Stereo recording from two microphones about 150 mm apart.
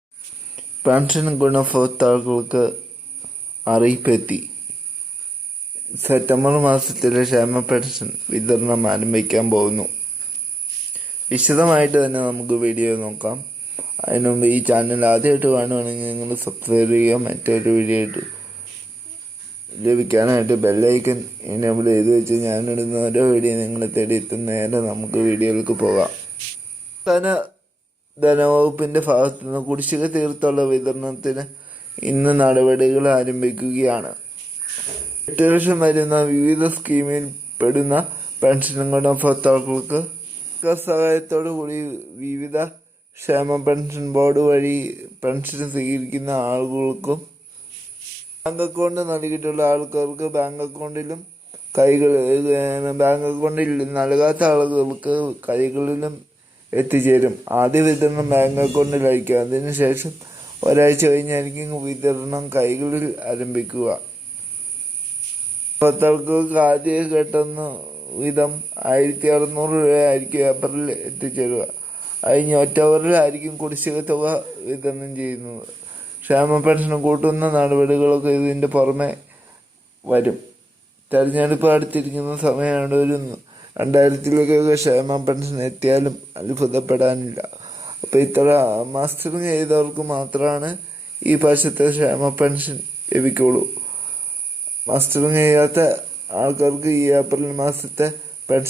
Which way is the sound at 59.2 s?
15° right (ahead or behind).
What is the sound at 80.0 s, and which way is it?
A man's voice, 10° right (ahead or behind).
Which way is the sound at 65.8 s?
15° right (ahead or behind).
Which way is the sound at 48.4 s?
15° right (ahead or behind).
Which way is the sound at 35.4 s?
10° right (ahead or behind).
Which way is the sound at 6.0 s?
15° right (ahead or behind).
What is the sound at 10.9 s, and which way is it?
Speech, 10° right (ahead or behind).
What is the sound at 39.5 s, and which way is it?
Speech, 10° right (ahead or behind).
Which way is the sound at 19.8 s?
15° right (ahead or behind).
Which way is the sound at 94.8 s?
15° right (ahead or behind).